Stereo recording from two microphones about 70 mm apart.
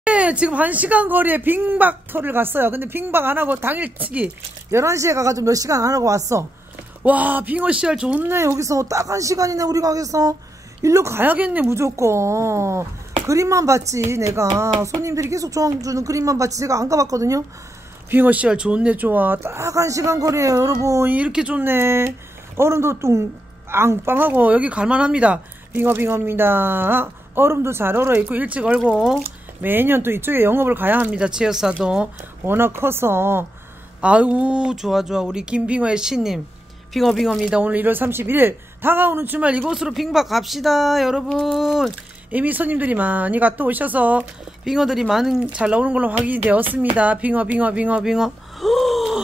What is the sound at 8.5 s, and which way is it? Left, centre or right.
Speech, right.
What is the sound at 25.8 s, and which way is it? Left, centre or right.
Speech, right.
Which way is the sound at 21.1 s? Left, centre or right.
Centre.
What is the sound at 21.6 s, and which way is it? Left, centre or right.
A woman's voice, right.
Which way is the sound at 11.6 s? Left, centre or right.
Right.